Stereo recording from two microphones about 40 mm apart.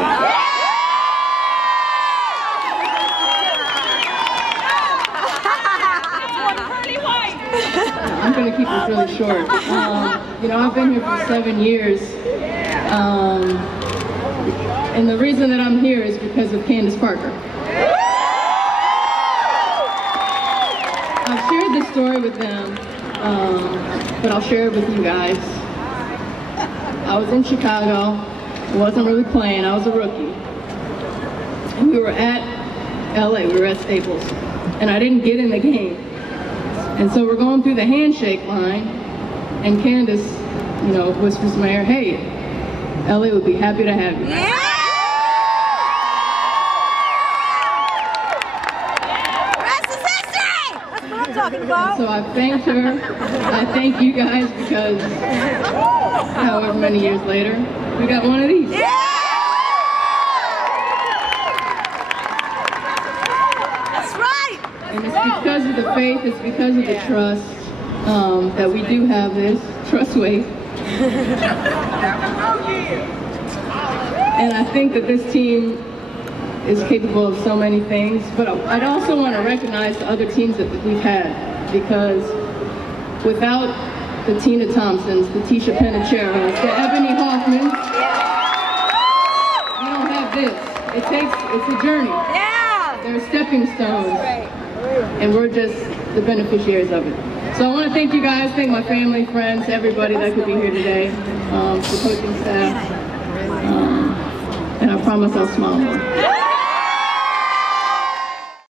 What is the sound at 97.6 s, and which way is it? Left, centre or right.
Speech, centre.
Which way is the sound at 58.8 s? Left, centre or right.
Centre.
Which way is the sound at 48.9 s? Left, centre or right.
Centre.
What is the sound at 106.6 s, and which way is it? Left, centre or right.
Crowd, centre.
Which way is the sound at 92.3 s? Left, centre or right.
Centre.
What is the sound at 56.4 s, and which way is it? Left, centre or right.
A woman's voice, centre.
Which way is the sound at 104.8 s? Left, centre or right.
Centre.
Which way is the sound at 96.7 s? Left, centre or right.
Centre.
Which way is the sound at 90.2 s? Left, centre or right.
Centre.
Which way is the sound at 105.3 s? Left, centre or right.
Right.